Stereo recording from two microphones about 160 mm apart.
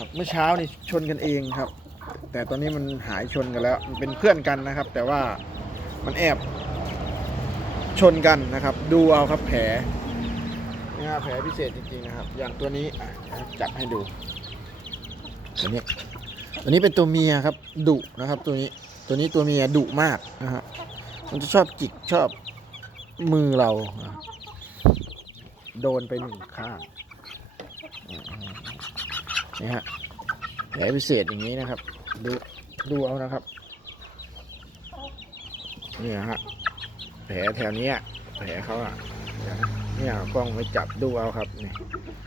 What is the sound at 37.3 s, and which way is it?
Speech, 15° right (ahead or behind).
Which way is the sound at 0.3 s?
Centre (ahead or behind).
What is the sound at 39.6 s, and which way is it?
Speech, 10° left (ahead or behind).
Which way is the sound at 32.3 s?
15° left (ahead or behind).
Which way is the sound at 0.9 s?
15° left (ahead or behind).